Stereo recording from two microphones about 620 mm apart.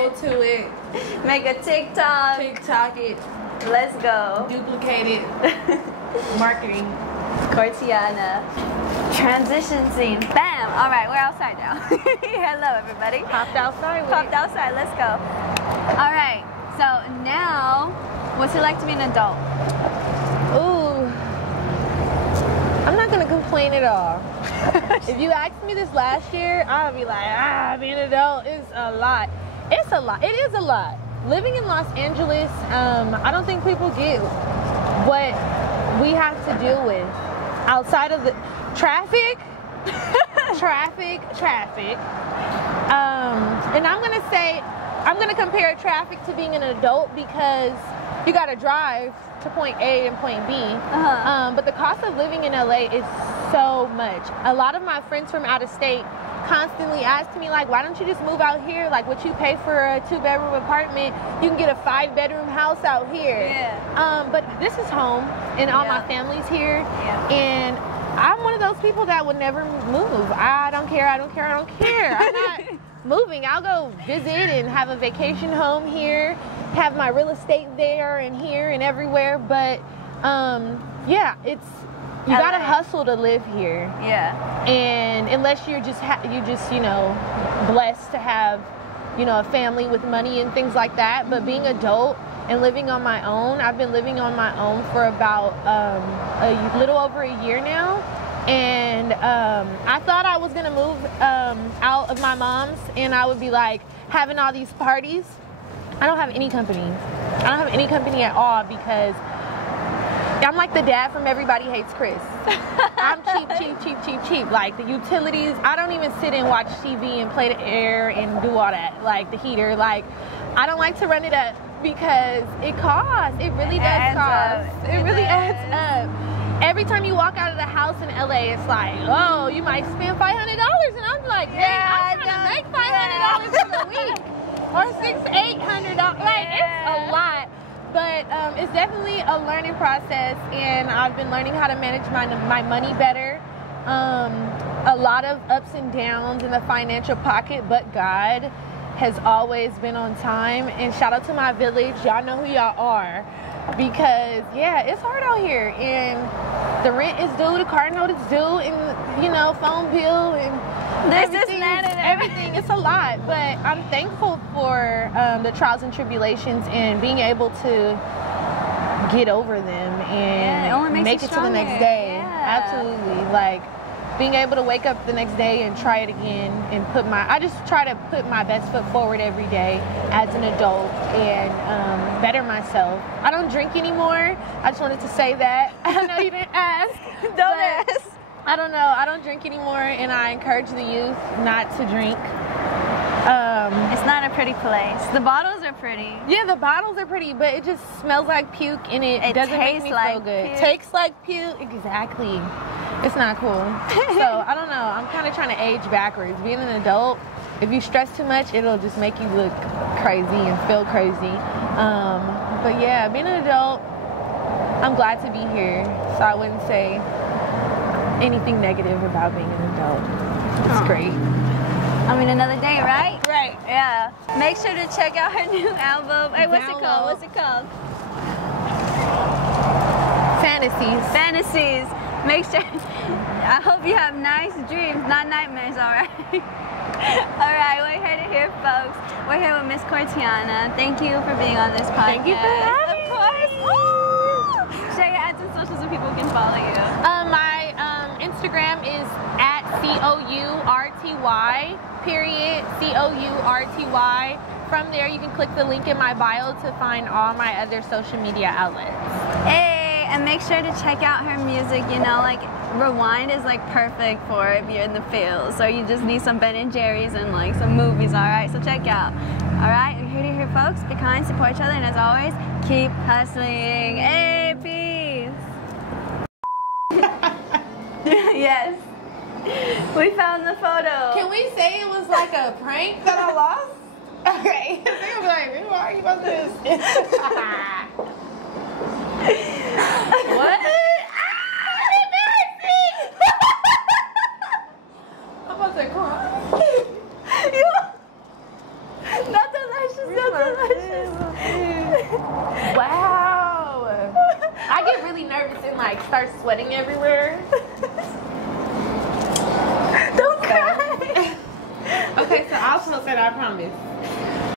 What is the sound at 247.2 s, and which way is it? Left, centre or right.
Music, right.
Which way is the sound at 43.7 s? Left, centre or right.
Right.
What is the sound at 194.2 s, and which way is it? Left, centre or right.
Speech, left.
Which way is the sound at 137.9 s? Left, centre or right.
Right.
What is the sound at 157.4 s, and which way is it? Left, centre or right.
Speech, right.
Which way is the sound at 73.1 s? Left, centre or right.
Right.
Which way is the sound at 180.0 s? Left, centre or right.
Right.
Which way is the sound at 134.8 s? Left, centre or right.
Right.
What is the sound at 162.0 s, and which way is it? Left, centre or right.
Speech, right.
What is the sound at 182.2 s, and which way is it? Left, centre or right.
A woman's voice, right.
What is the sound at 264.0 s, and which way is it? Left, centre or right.
A woman's voice, centre.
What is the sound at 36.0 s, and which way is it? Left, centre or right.
Speech, right.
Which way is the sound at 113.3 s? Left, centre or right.
Right.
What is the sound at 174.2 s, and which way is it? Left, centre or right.
Speech, right.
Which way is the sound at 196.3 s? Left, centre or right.
Right.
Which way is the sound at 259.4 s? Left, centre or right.
Left.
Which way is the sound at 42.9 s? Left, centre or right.
Right.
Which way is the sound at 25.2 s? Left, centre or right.
Right.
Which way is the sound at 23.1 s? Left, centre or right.
Right.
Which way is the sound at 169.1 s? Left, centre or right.
Right.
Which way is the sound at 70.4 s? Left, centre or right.
Right.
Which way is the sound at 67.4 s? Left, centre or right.
Right.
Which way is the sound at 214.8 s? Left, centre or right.
Right.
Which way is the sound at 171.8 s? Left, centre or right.
Right.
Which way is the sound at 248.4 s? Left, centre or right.
Right.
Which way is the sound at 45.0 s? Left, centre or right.
Right.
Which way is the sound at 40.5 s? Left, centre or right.
Right.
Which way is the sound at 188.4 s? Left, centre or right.
Right.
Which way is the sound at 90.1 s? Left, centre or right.
Right.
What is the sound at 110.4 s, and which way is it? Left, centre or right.
Speech, right.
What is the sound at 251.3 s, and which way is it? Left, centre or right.
Speech, right.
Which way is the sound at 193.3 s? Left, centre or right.
Right.